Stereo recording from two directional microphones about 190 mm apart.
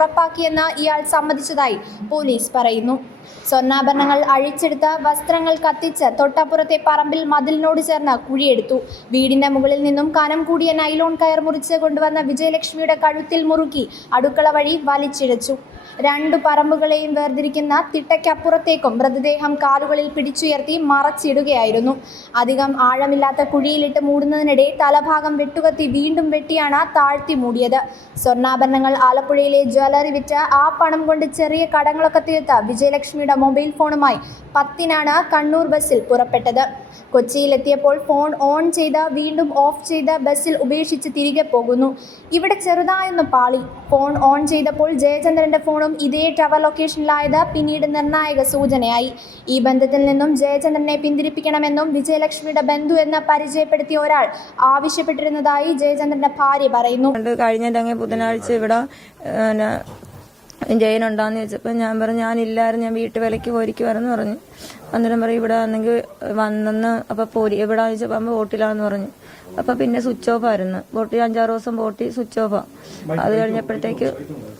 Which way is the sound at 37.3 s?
20° left (ahead or behind).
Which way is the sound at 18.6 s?
20° left (ahead or behind).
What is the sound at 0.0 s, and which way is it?
A woman's voice, 20° left (ahead or behind).